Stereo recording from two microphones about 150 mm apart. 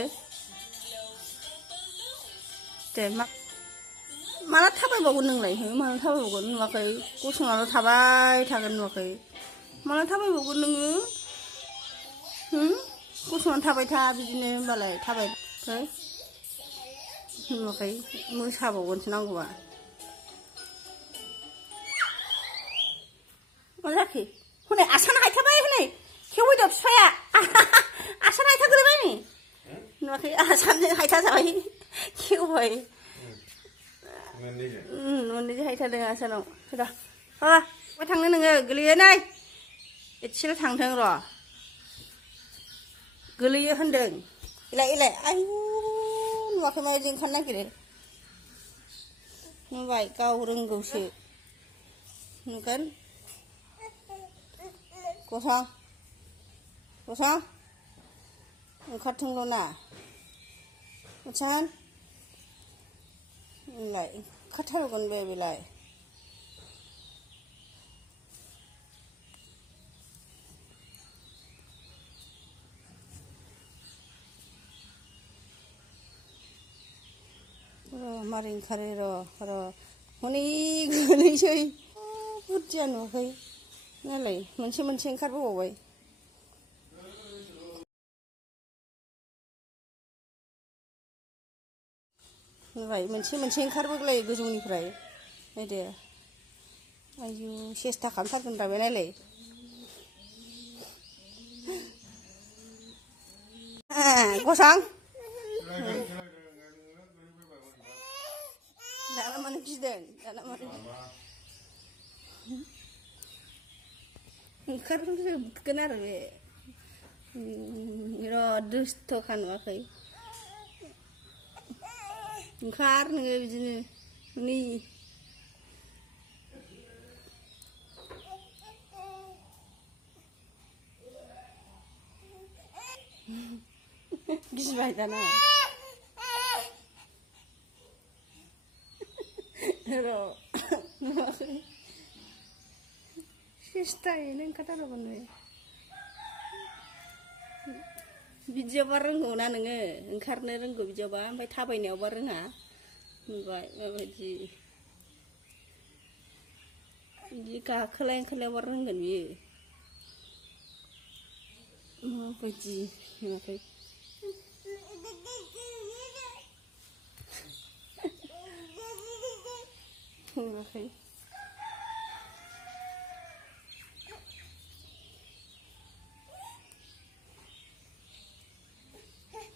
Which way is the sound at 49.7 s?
45° right (ahead or behind).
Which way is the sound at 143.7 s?
65° right (ahead or behind).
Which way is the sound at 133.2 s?
55° right (ahead or behind).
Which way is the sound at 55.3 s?
30° right (ahead or behind).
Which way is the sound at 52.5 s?
30° right (ahead or behind).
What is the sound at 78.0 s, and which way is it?
A woman's voice, 30° right (ahead or behind).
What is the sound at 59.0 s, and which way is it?
A woman's voice, 30° right (ahead or behind).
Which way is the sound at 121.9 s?
Centre (ahead or behind).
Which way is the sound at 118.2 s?
90° right.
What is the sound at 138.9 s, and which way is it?
Cough, 65° right (ahead or behind).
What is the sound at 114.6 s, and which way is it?
A woman's voice, 65° right (ahead or behind).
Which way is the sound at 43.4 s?
10° right (ahead or behind).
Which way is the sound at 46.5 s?
25° right (ahead or behind).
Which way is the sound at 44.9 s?
20° right (ahead or behind).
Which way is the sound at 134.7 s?
50° right (ahead or behind).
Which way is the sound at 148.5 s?
55° right (ahead or behind).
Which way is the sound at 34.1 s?
15° right (ahead or behind).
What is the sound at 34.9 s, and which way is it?
Speech, 15° right (ahead or behind).